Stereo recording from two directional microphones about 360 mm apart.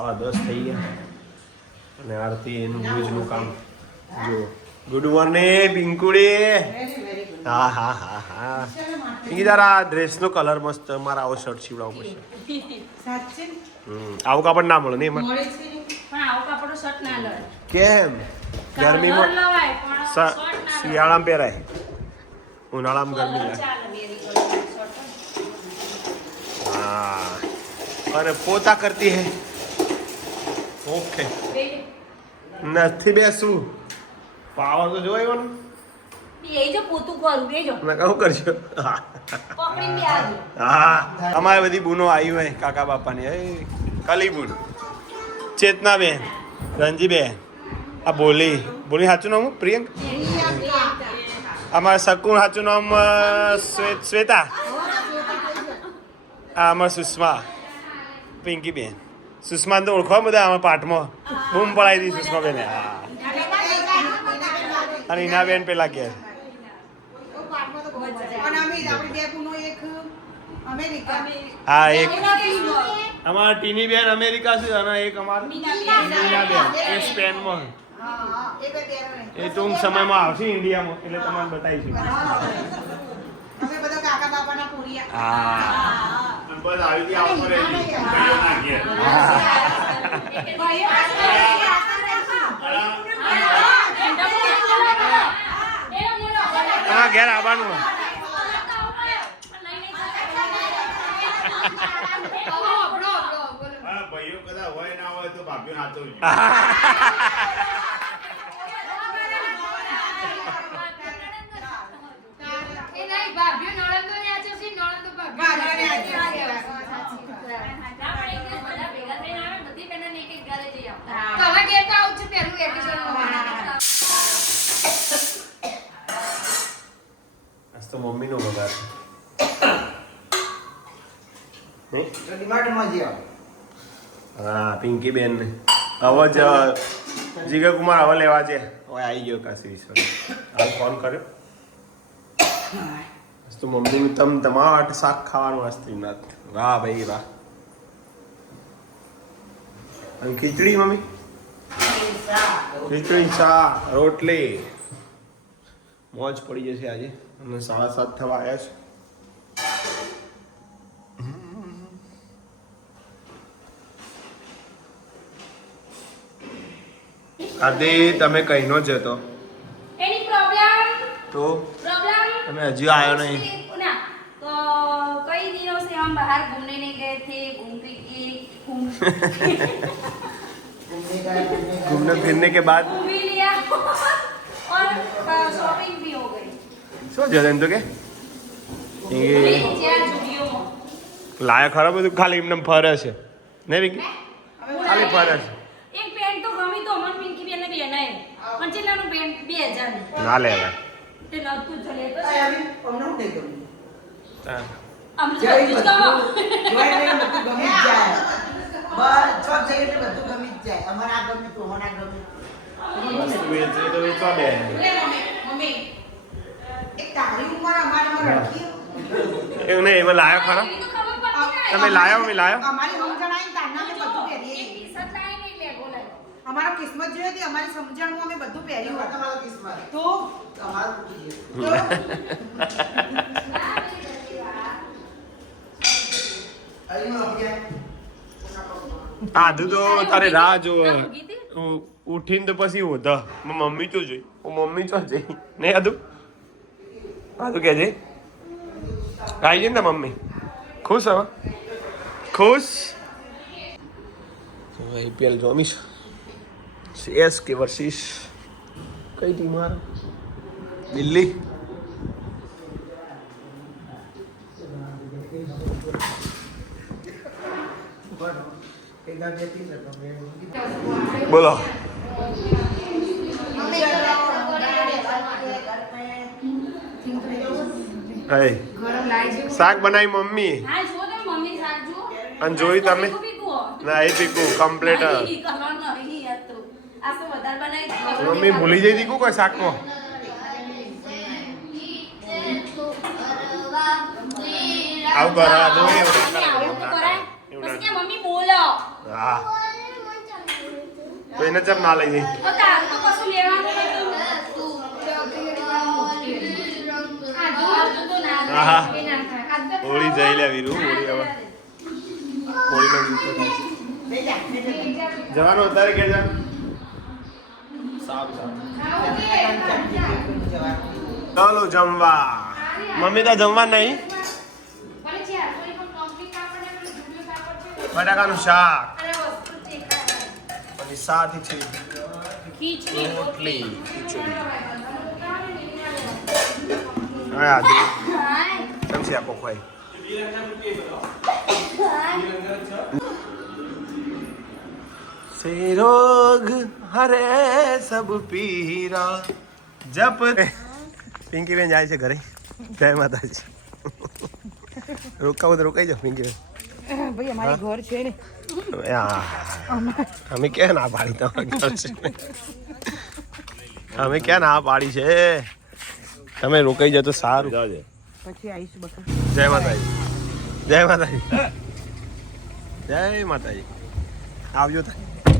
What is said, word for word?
આ દસ થઈ ગયા અને આરતી એનું રોજનું કામ જો. Good morning પિંકુડી. હા હા હા હા પિંકી તારા ડ્રેસનો કલર મસ્ત. મારા આવો શર્ટ સીવડાવવો પડશે. હમ આવું કાપડ ના મળે ને એમાં. કેમ ગરમીમાં શિયાળામાં પહેરાય, ઉનાળામાં ગરમી લાગે. હા અને પોતા કરતી હે. ઓકે નથી બેસું. પાવર તો જોયો ને. બેજો પોતું કરું બેજો. ના કહું કરજો. પકડી બે આજો. હા અમારે બધી બુનો આવી હોય કાકા બાપાની. એ કલી બુન, ચેતના બેન, રંજી બેન, આ બોલી બોલી સાચું નામ પ્રિયંક. અમારા શકુન સાચું નામ શ્વેતા. આ અમારા સુષ્મા પિંકી બેન. સુષ્માને તો ઓળખવા બધા આમાં પાઠમાં બૂમ પડાવી હતી સુષ્મા બેને. હા અને ઈના બેન પેલા કે હા એક અમારા ટીની બેન અમેરિકા છે અને એક અમારા મીના બેન એ સ્પેનમાં. એ ટૂંક સમયમાં આવશે ઇન્ડિયામાં એટલે તમારે બતાવીશું. હા બસ આવી ગઈ આવતો રહેલી. હા ઘેર આવવાનું. ભાઈઓ કદાચ હોય ના હોય તો ભાભીઓ નાચો. તો મમ્મી નો વગાર હા પિંકી બેન ને હવે જ જીગર કુમાર હવે લેવા છે. હવે આવી ગયો કાશી વિશ્વ. હવે ફોન કર્યો તો મમ્મી તમ તમારા માટે શાક ખાવાનું આસ્ત્રીનાથ. વાહ ભાઈ વાહ. અને ખીચડી મમ્મી, ખીચડી શાક રોટલી. મોજ પડી જશે આજે. અને સાડા સાત થવા આવ્યા છે. આજે તમે કહીનો જ હતો એની પ્રોબ્લેમ તો પ્રોબ્લેમ તમે હજી આવ્યો નહીં ના તો કઈ દિનો से हम बाहर घूमने नहीं गए थे. घूमने के घूमने फिरने के बाद घूम भी लिया और शॉपिंग भी हो गई. શું છે એમ તો કે લાયા ખરાબ બધું ખાલી એમને ફરે છે નહીં પિંકી? ખાલી ફરે છે. એક પેન્ટ તો ગમી તો મન પિંકી બેને બે નહીં પણ ચેલાનું પેન્ટ બે હજાર ના લેવાય તે નતું ચલે તો અમને હું નહીં ગમી. આમ જઈ બધું જોઈને બધું ગમી જાય બસ ચોક જઈને બધું ગમી જાય અમાર આ ગમી તો મને આ ગમી વસ્તુ એ છે તો વેચવા દે મમ્મી મમ્મી એક તારી ઉપર અમારામાં રાખી એવું નહીં એમાં લાયો ખરો તમે લાયો મે લાયો અમારી સમજણ આવી તારના મે બધું પહેરીએ એક ટી-શર્ટ લાઈ નહીં લેગો લાયો અમારો કિસ્મત જોઈ હતી અમારી સમજણમાં અમે બધું પહેર્યું હતું તમારો કિસ્મત તો તમારો આધુ તો તારે રાહ જો ઉઠીને તો પછી હોતા મમ્મી તો જોઈ મમ્મી તો જઈ નહીં આધુ આધુ કે છે આવી જઈ ને મમ્મી ખુશ હવે ખુશ આઈપીએલ જોમીશ સીએસકે વર્સિસ કઈ ટીમ મારો દિલ્હી બોલો શાક બનાવી મમ્મી અને જોઈ તમે ના એ પીકું કમ્પ્લીટ મમ્મી ભૂલી જઈ દીકું કોઈ શાકમાં આવું કરા મમ્મી બોલો હા તો એને જબ ના લઈ જઈ તો તાર તો કશું લેવાનું નતું હા હોળી જઈ લે વીરુ હોળી હવે હોળી નો દિવસ જવાનો અત્યારે કે જા સાબ સાબ ચાલો જમવા મમ્મી તો જમવા નહીં બટાકાનું શાક અને સાથે છે ખીચડી રોટલી ખીચડી હા દે સમજી આપો કોઈ से रोग हरे सब पीरा जप पिंकी बेन જાય છે ઘરે જય માતાજી રોકાવ તો રોકાઈ જાવ પિંકી બેન ભાઈ અમારું ઘર છે ને અમે ક્યાં ના પાડી તમારું ઘર છે અમે ક્યાં ના પાડી છે તમે રોકાઈ જાવ તો સારું પછી આવીશ બકા જય માતાજી જય માતાજી જય માતાજી આવજો તા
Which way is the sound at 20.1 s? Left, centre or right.
Centre.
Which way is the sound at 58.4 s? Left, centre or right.
Centre.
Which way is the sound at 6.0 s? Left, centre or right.
Centre.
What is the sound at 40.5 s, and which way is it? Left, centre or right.
A man's voice, centre.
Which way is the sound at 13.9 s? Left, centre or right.
Centre.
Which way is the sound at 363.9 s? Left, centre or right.
Centre.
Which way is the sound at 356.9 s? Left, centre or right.
Centre.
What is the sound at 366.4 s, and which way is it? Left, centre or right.
Speech, centre.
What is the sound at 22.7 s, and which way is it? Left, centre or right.
A man's voice, centre.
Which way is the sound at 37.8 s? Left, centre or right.
Centre.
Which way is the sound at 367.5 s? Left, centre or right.
Centre.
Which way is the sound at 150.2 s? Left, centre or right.
Centre.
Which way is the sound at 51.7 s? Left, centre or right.
Centre.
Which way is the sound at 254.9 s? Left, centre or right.
Centre.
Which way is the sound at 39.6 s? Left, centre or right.
Centre.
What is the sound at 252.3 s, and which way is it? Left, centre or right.
Speech, centre.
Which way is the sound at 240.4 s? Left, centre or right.
Centre.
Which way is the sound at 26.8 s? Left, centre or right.
Centre.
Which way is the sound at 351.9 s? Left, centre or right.
Centre.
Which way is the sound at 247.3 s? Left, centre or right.
Centre.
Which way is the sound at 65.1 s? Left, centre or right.
Centre.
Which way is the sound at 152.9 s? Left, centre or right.
Centre.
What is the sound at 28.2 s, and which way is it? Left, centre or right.
A man's voice, centre.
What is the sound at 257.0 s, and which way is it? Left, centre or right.
A man's voice, centre.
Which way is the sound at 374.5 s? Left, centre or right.
Centre.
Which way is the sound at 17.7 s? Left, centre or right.
Centre.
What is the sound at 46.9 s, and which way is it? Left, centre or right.
A man's voice, centre.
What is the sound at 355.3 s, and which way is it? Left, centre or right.
Speech, centre.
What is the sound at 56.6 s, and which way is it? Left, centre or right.
A man's voice, centre.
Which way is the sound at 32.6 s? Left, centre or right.
Centre.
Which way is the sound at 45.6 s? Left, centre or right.
Centre.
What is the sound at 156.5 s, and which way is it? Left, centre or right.
A man's voice, centre.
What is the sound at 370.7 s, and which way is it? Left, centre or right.
Speech, centre.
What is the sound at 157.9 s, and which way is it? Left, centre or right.
Speech, centre.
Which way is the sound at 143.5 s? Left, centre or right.
Centre.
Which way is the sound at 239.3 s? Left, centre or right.
Centre.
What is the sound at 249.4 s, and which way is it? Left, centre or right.
A man's voice, centre.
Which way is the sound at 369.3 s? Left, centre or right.
Centre.